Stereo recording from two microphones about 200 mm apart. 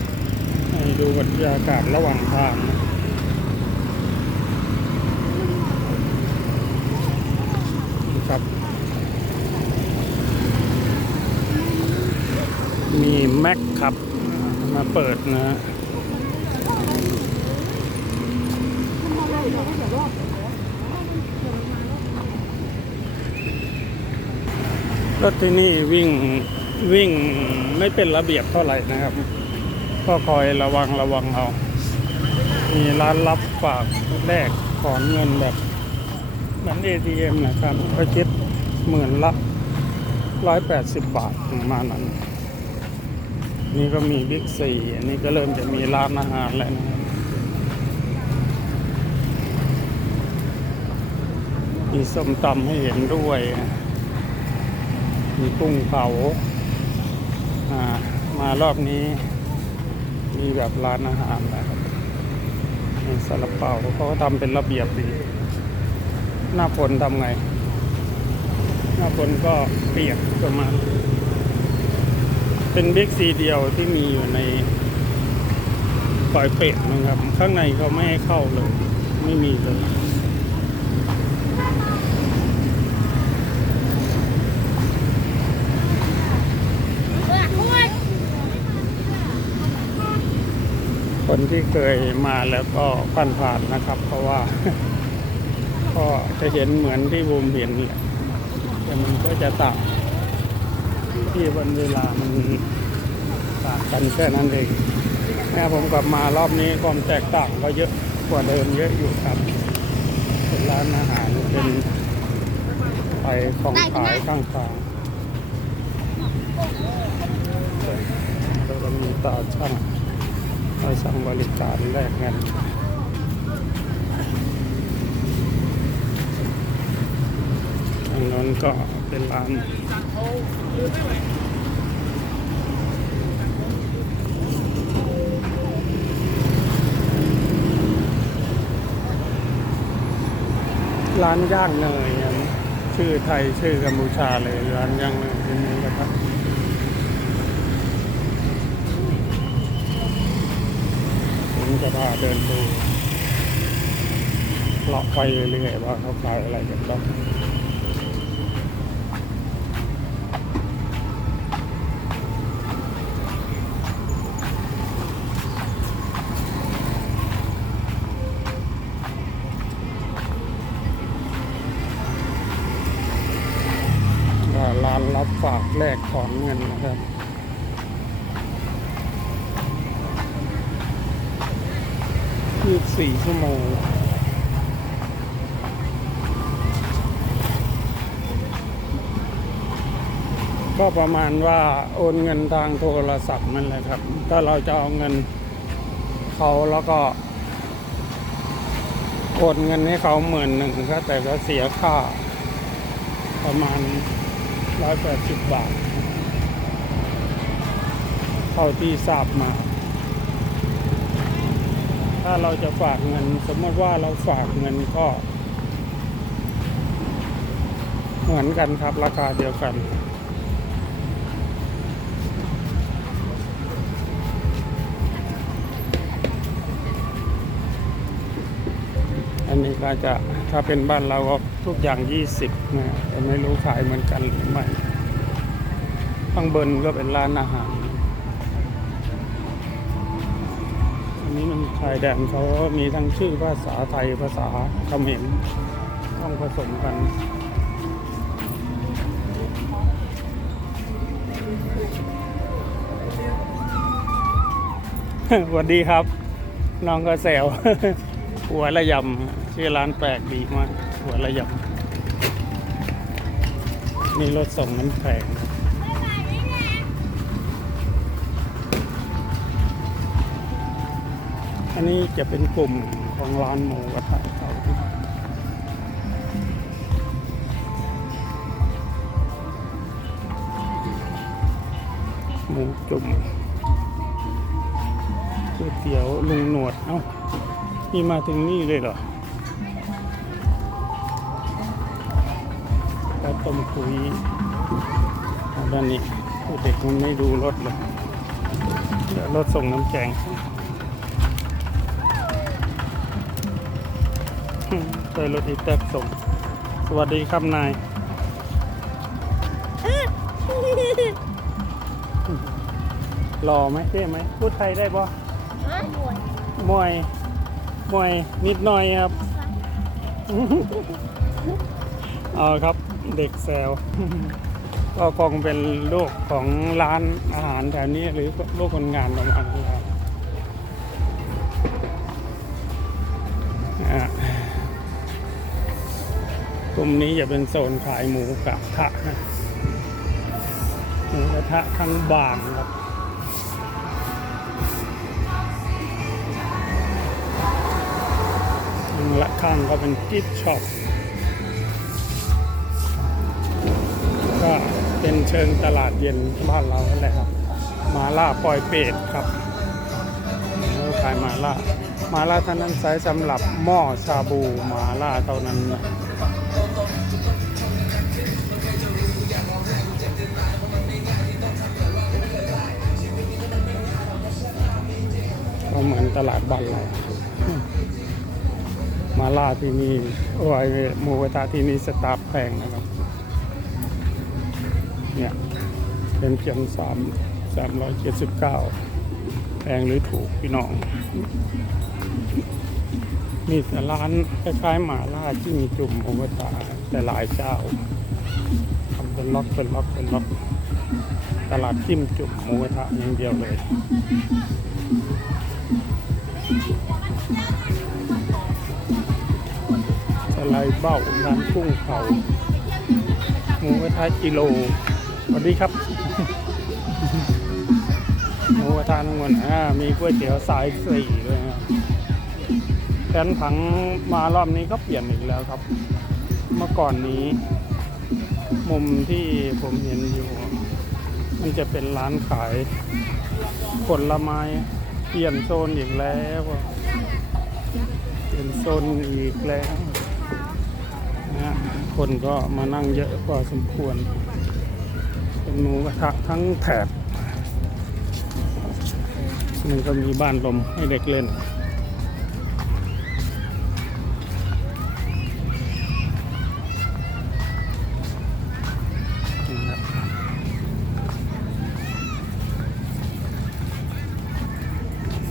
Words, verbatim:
ให้ดูบรรยากาศระหว่างทางนะครับมีแม็กครับมาเปิดนะรถที่นี่วิ่งวิ่งไม่เป็นระเบียบเท่าไหร่นะครับก็คอยระวังระวังเอามีร้านรับฝากแลกถอนเงินแบบเหมือน เอ ที เอ็ม นะครับก็คิดหมื่นละร้อยแปดสิบบาทประมาณนั้นนี่ก็มีบิ๊กซีอันนี้ก็เริ่มจะมีร้านอาหารแล้วนะครับมีส้มตำให้เห็นด้วยมีกุ้งเผามารอบนี้มีแบบร้านอาหารนะครับมีซาลาเปาเขาทำเป็นระเบียบดีหน้าฝนทำไงหน้าฝนก็เปียกประมาณเป็นบิ๊กซีเดียวที่มีอยู่ในปอยเป็ดนะครับข้างในเขาไม่ให้เข้าเลยไม่มีเลยคนที่เคยมาแล้วก็ผ่านผ่านนะครับเพราะว่าก็จะเห็นเหมือนที่บูมเห็นแหละแต่มันก็จะต่างที่วันเวลามันต่างกันแค่นั้นเองแม่ผมกลับมารอบนี้ความแตกต่างก็เยอะกว่าเดิมเยอะอยู่ครับเป็นร้านอาหารเป็นไปของขายข้างทางแล้วก็มีตาช่างไปสั่งบริการแลกเงินทางนั้นก็เป็นร้านร้านย่างเนยชื่อไทยชื่อกัมพูชาเลยร้านย่างเนยเป็นนี้นะครับผมจะพาเดินดูเลาะไปเรื่อยๆว่าเขาขายอะไรกันบ้างร้านรับฝากแลกถอนเงินนะครับยี่สิบสี่ชั่วโมงก็ประมาณว่าโอนเงินทางโทรศัพท์นั่นแหละครับถ้าเราจะเอาเงินเขาแล้วก็โอนเงินให้เขาหมื่นหนึ่งก็แต่ก็เสียค่าประมาณร้อยแปดสิบบาทเท่าที่ทราบมาถ้าเราจะฝากเงินสมมติว่าเราฝากเงินก็เหมือนกันครับราคาเดียวกันอันนี้ก็จะถ้าเป็นบ้านเราก็ทุกอย่างยี่สิบนะแต่ไม่รู้ขายเหมือนกันหรือไม่ข้างบนก็เป็นร้านอาหารอันนี้มันชายแดนเขามีทั้งชื่อภาษาไทยภาษาเขมร ต้องผสมกันสวัสดีครับน้องก็แซวหัวระยำชื่อร้านแปลกดีมากหัวระยำมีรถส่งน้ำแข็งอันนี้จะเป็นกลุ่มของร้านหมูกระทะเขาหมูจุ่มก๋วยเตี๋ยวลุงหนวดเอ้านี่มาถึงนี่เลยเหรอข้าวต้มคุยด้านนี้เด็กมันไม่ดูรถเลยรถส่งน้ำแข็งเคยรถอีแท็กส่งสวัสดีครับนายหล่อไหมเท่ไหมพูดไทยได้บ่มวยมวยนิดหน่อยครับเอาครับเด็กแซวก็คงเป็นลูกของร้านอาหารแถวนี้หรือลูกคนงานประมาณนี้ครับกลุ่มนี้จะเป็นโซนขายหมูกระทะหมูกระทะทั้งบางครับละข้างก็เป็นกิฟต์ช็อปก็เป็นเชิงตลาดเย็นบ้านเราแหละครับมาล่าปอยเป็ดครับแล้วขายมาล่ามาล่าเท่านั้นใช้สำหรับหม้อชาบูมาล่าเท่านั้นนะก็เหมือนตลาดบ้านเรามาล่าที่นี่โอ้ยหมูกระทะที่นี่สตาร์ทแพงนะครับเนี่ยเป็นเพียงสามสามร้อยเจ็ดสิบเก้าแพงหรือถูกพี่น้องมีแต่ร้านคล้ายๆหมาล่าที่มีจุ่มหมูกระทะแต่หลายเจ้าทำเป็นล็อกเป็นล็อกเป็นล็อกตลาดจิ้มจุ่มหมูกระทะอย่างเดียวเลยอะไรเบ้าร้านกุ้งเผาหมูกระทะกิโลสวัสดีครับหมูกระทะทั้งหมดอ่ามีก๋วยเตี๋ยวสายสี่ด้วยนะแผนผังมารอบนี้ก็เปลี่ยนอีกแล้วครับเมื่อก่อนนี้มุมที่ผมเห็นอยู่มันจะเป็นร้านขายผลไม้เปลี่ยนโซนอีกแล้วเปลี่ยนโซนอีกแล้วนะคนก็มานั่งเยอะพอสมควรเป็นหมูกระทะทั้งแถบมันก็มีบ้านลมให้เด็กเล่น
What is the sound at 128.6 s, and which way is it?
Speech, 35° left (ahead or behind).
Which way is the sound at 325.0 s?
10° right (ahead or behind).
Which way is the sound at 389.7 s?
5° left (ahead or behind).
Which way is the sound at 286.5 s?
5° left (ahead or behind).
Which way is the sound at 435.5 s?
10° left (ahead or behind).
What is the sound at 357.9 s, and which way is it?
Speech, 15° left (ahead or behind).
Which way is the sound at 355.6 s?
30° left (ahead or behind).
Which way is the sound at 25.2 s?
20° left (ahead or behind).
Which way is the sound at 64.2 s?
5° left (ahead or behind).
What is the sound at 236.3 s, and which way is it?
Speech, 5° left (ahead or behind).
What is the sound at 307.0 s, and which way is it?
Speech, 5° left (ahead or behind).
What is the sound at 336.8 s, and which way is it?
Speech, 30° left (ahead or behind).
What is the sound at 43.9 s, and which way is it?
Speech, 15° left (ahead or behind).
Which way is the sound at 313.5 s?
25° right (ahead or behind).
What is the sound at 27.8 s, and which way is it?
Speech, 25° left (ahead or behind).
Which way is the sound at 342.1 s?
40° left (ahead or behind).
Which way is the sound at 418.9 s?
5° left (ahead or behind).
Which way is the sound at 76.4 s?
30° left (ahead or behind).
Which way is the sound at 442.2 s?
5° right (ahead or behind).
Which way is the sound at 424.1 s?
15° left (ahead or behind).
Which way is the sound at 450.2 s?
30° left (ahead or behind).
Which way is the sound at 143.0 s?
10° left (ahead or behind).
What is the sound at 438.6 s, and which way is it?
Speech, 10° right (ahead or behind).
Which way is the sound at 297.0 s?
15° left (ahead or behind).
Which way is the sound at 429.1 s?
35° right (ahead or behind).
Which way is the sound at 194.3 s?
30° left (ahead or behind).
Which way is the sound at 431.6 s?
Centre (ahead or behind).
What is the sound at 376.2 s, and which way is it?
Speech, 30° left (ahead or behind).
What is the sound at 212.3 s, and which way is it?
Speech, 30° left (ahead or behind).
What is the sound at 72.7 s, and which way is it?
Speech, 10° left (ahead or behind).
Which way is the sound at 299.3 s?
5° left (ahead or behind).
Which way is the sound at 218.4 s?
20° left (ahead or behind).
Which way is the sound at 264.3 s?
30° left (ahead or behind).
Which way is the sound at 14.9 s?
30° left (ahead or behind).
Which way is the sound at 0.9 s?
30° left (ahead or behind).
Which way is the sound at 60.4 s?
15° left (ahead or behind).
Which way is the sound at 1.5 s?
40° left (ahead or behind).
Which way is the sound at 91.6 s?
10° left (ahead or behind).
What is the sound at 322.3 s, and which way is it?
Speech, 35° right (ahead or behind).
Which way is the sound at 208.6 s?
25° left (ahead or behind).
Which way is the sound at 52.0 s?
5° left (ahead or behind).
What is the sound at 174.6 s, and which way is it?
Vehicle, 30° left (ahead or behind).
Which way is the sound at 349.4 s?
40° left (ahead or behind).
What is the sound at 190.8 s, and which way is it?
Speech, 30° left (ahead or behind).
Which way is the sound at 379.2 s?
20° left (ahead or behind).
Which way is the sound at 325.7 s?
Centre (ahead or behind).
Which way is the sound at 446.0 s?
15° left (ahead or behind).